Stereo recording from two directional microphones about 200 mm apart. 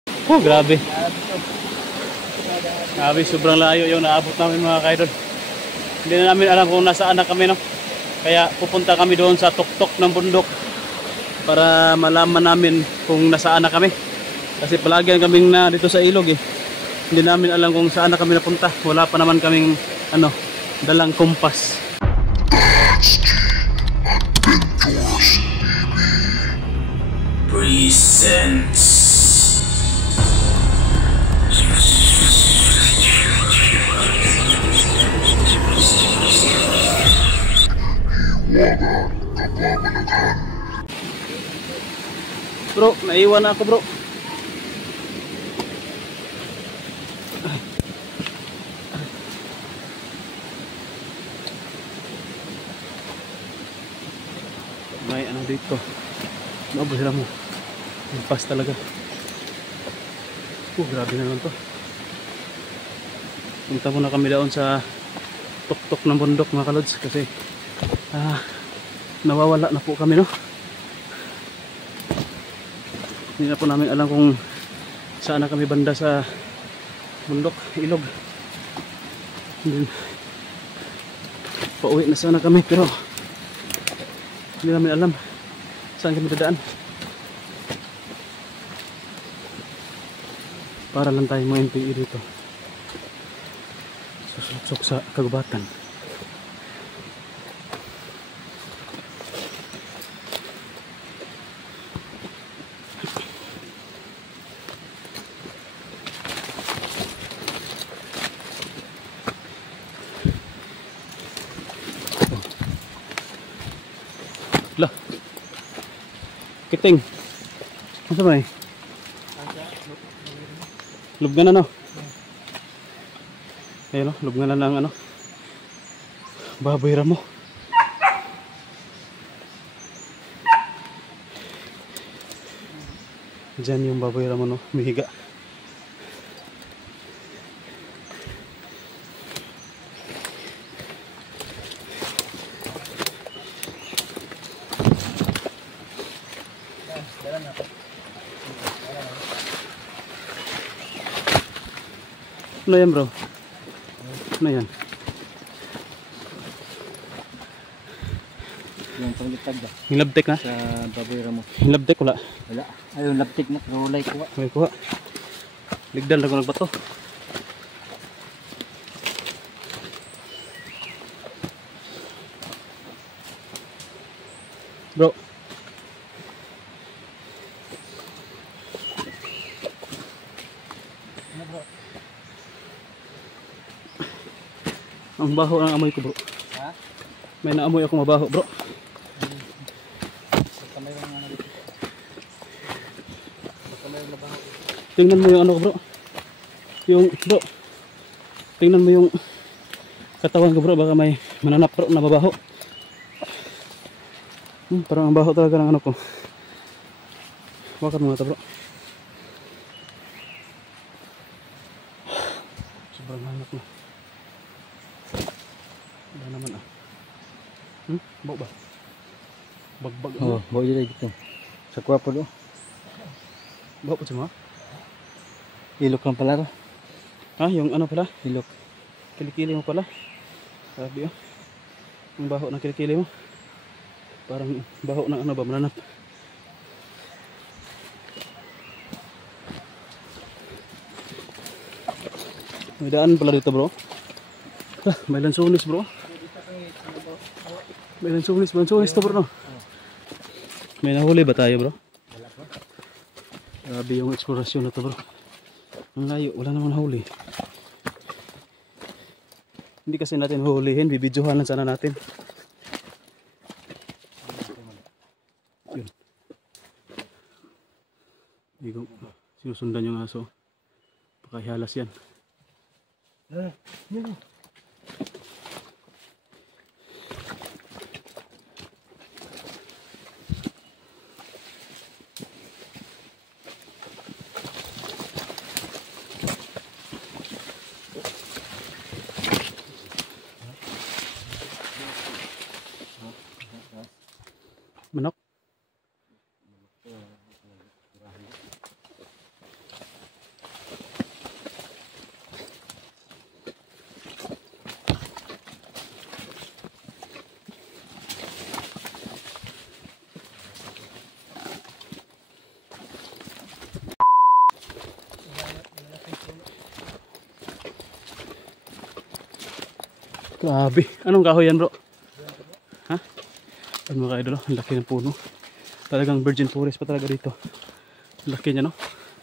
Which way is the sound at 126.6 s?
Centre (ahead or behind).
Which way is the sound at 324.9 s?
15° right (ahead or behind).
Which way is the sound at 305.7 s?
10° right (ahead or behind).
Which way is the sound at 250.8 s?
35° left (ahead or behind).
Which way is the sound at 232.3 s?
5° right (ahead or behind).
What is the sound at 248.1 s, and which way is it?
Speech, 10° left (ahead or behind).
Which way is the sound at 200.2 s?
30° left (ahead or behind).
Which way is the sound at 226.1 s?
15° left (ahead or behind).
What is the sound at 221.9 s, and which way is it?
Speech, 25° left (ahead or behind).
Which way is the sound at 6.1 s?
5° right (ahead or behind).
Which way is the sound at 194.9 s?
25° left (ahead or behind).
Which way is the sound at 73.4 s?
10° left (ahead or behind).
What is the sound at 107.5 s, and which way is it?
Keys jangling, 25° left (ahead or behind).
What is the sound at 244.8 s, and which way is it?
Speech, 15° left (ahead or behind).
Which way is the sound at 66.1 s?
5° left (ahead or behind).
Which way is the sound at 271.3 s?
10° left (ahead or behind).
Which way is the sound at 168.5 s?
30° right (ahead or behind).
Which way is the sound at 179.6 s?
25° right (ahead or behind).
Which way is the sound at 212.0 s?
35° left (ahead or behind).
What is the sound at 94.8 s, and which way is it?
Speech, 10° left (ahead or behind).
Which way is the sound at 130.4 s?
Centre (ahead or behind).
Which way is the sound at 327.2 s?
15° right (ahead or behind).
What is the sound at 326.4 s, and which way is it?
Speech, 15° right (ahead or behind).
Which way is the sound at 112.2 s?
15° left (ahead or behind).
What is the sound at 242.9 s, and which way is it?
Speech, 15° left (ahead or behind).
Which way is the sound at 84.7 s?
15° left (ahead or behind).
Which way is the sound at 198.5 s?
30° left (ahead or behind).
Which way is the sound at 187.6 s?
25° left (ahead or behind).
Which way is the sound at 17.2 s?
10° left (ahead or behind).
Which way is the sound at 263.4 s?
Centre (ahead or behind).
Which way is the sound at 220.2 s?
25° left (ahead or behind).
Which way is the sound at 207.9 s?
25° right (ahead or behind).